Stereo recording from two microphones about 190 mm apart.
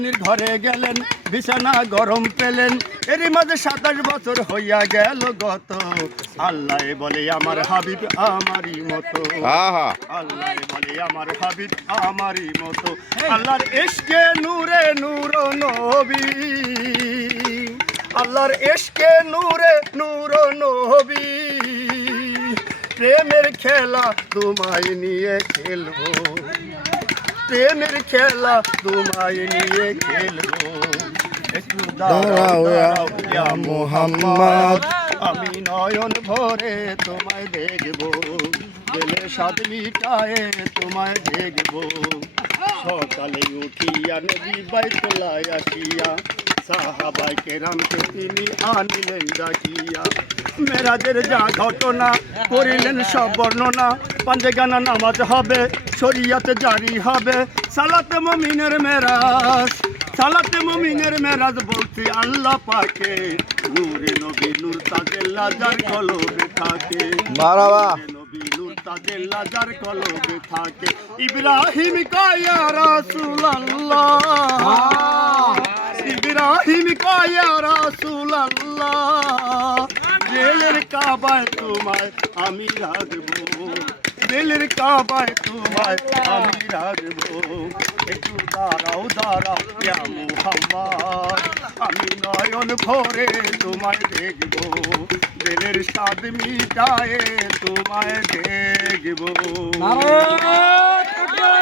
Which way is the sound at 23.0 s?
40° right (ahead or behind).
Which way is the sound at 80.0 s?
70° right (ahead or behind).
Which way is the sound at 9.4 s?
5° right (ahead or behind).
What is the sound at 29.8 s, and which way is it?
Speech, 45° right (ahead or behind).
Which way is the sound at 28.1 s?
10° right (ahead or behind).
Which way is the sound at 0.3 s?
35° right (ahead or behind).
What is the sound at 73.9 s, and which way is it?
Speech, 10° right (ahead or behind).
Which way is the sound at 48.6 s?
15° left (ahead or behind).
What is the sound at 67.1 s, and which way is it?
Music, 20° right (ahead or behind).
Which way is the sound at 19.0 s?
15° right (ahead or behind).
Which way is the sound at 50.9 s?
Centre (ahead or behind).